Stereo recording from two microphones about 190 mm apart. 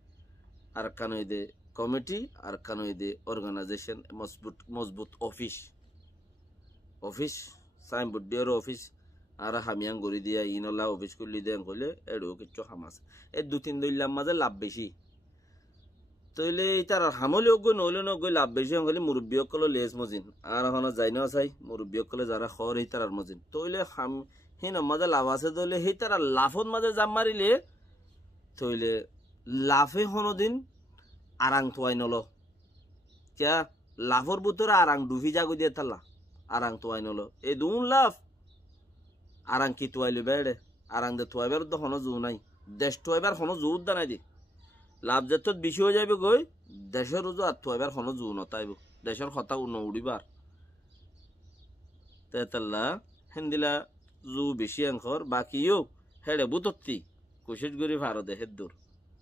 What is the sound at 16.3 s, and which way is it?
Speech, 15° left (ahead or behind).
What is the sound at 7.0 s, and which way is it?
Speech, 15° left (ahead or behind).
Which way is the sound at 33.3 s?
15° left (ahead or behind).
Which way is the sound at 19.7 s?
15° left (ahead or behind).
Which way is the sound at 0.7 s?
10° left (ahead or behind).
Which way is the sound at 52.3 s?
10° left (ahead or behind).